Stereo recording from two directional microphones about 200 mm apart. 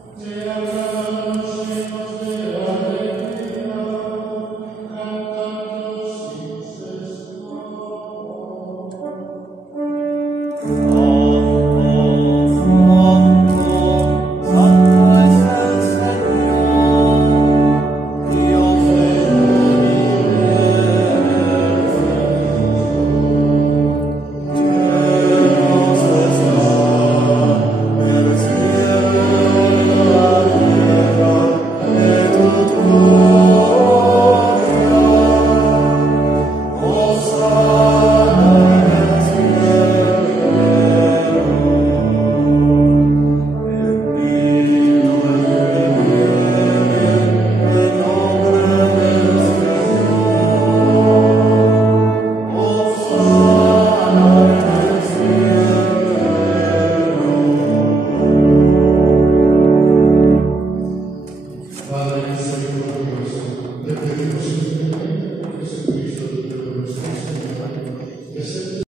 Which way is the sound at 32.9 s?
20° left (ahead or behind).